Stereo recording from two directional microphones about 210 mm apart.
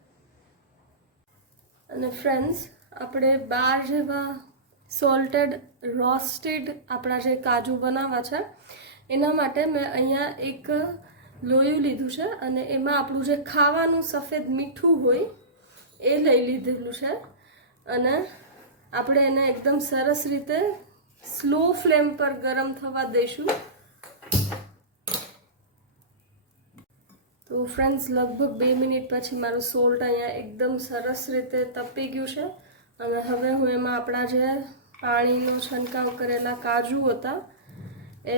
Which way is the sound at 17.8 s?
55° right (ahead or behind).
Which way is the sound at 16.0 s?
55° right (ahead or behind).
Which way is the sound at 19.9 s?
60° right (ahead or behind).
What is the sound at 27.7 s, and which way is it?
A woman's voice, 55° right (ahead or behind).